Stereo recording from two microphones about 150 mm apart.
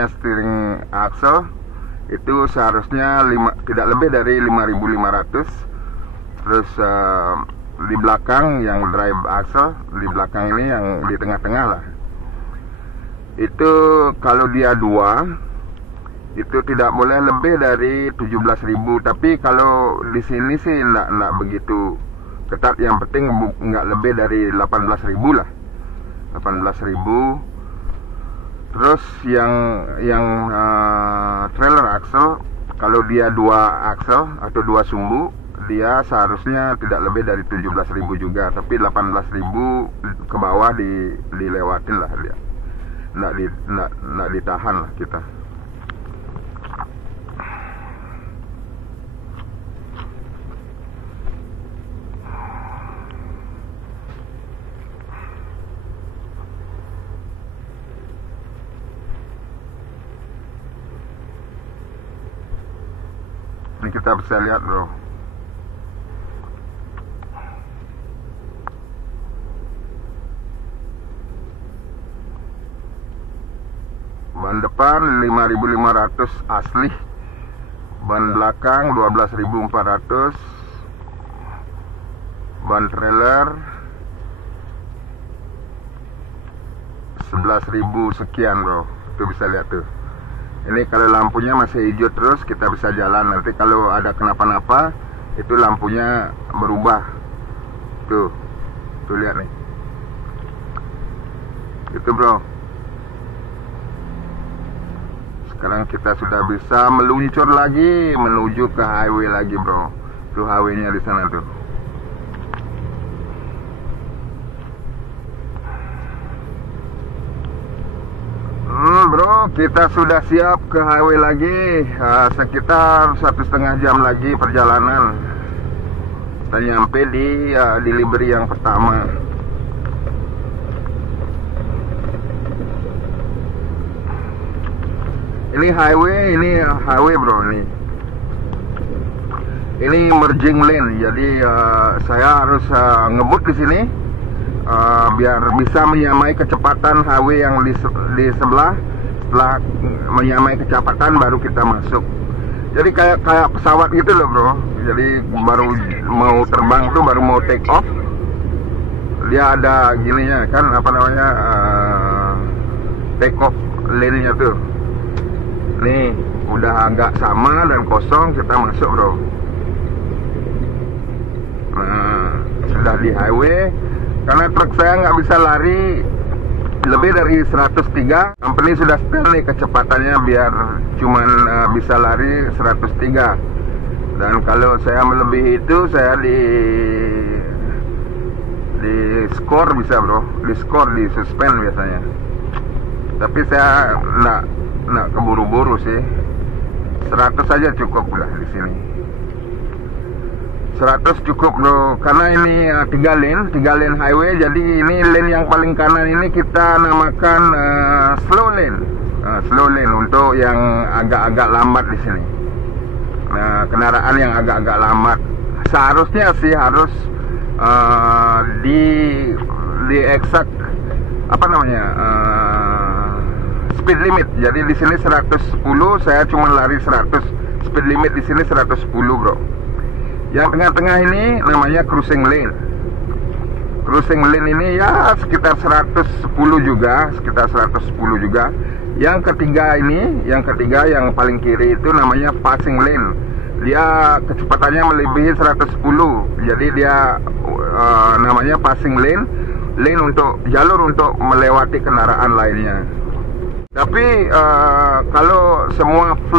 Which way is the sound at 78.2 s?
20° right (ahead or behind).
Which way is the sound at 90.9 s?
20° right (ahead or behind).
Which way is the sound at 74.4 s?
20° right (ahead or behind).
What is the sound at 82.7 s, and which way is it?
A man's voice, 20° right (ahead or behind).